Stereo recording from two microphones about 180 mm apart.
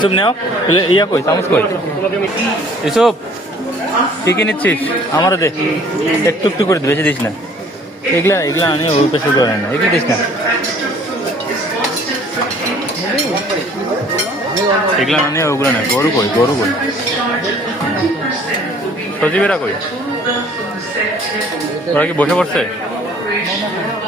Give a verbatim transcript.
ইসুপ নেও ইয়া কই চামচ কই ইসুপ কি কি নিচ্ছিস আমারও দে একটু একটু করে বেশি দিস না এগুলা এগুলা আনি ওই পাশে করে না এগুলো দিস না এগুলা আনি ওগুলো না গরু কই গরু কই সজীবেরা কই ওরা কি বসে পড়ছে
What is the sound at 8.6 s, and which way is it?
A man's voice, 30° left (ahead or behind).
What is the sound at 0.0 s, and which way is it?
A man's voice, 25° left (ahead or behind).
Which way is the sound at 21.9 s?
10° left (ahead or behind).